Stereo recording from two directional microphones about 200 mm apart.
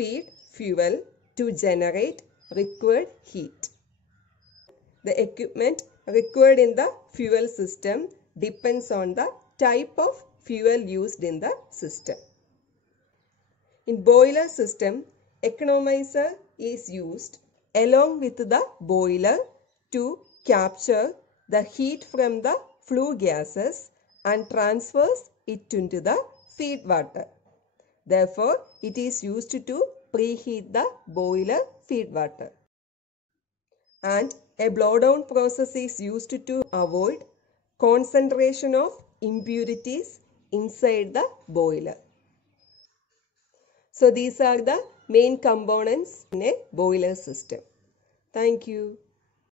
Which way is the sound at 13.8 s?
55° left (ahead or behind).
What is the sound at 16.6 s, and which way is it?
A woman's voice, 50° left (ahead or behind).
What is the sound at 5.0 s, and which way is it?
Speech, 55° left (ahead or behind).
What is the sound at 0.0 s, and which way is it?
A woman's voice, 55° left (ahead or behind).